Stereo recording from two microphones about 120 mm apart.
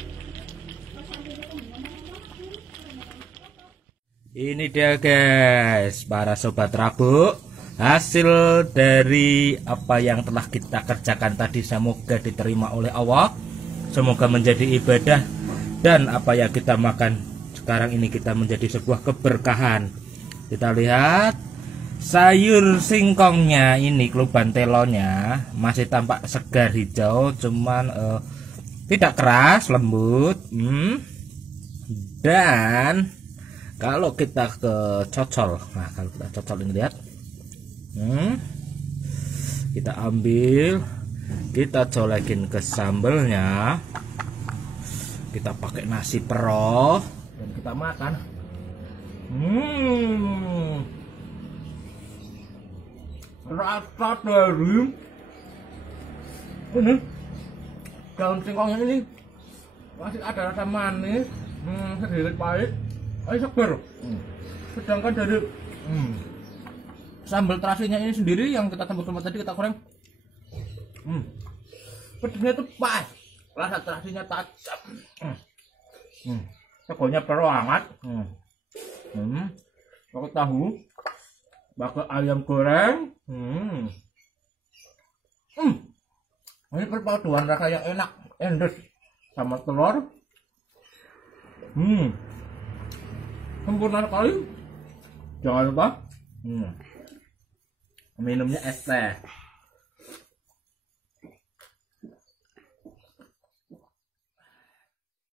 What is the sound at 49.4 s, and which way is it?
A man's voice, 25° left (ahead or behind).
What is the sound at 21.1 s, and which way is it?
Vehicle, 5° right (ahead or behind).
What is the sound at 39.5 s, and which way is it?
Speech, centre (ahead or behind).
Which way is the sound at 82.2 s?
5° left (ahead or behind).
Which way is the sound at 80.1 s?
5° left (ahead or behind).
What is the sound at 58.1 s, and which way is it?
Speech, centre (ahead or behind).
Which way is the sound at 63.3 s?
15° left (ahead or behind).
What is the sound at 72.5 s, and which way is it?
A man's voice, centre (ahead or behind).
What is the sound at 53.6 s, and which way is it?
A man's voice, 20° left (ahead or behind).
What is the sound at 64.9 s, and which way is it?
Speech, 15° left (ahead or behind).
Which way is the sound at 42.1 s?
Centre (ahead or behind).